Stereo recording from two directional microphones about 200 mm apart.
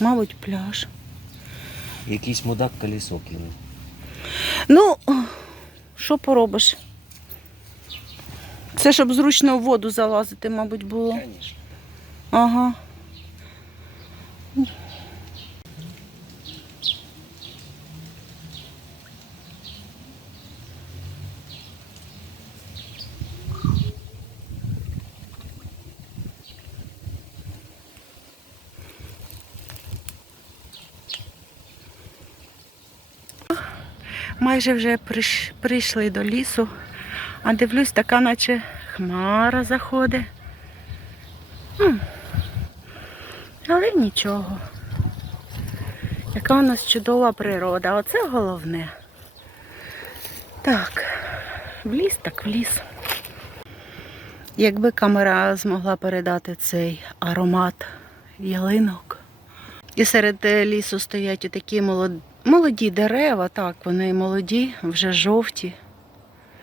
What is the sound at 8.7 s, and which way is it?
Speech, centre (ahead or behind).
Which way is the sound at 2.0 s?
55° left (ahead or behind).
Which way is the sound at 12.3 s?
Centre (ahead or behind).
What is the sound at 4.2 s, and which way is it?
Speech, centre (ahead or behind).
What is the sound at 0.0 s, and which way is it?
Speech, centre (ahead or behind).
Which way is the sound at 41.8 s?
10° left (ahead or behind).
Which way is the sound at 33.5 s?
Centre (ahead or behind).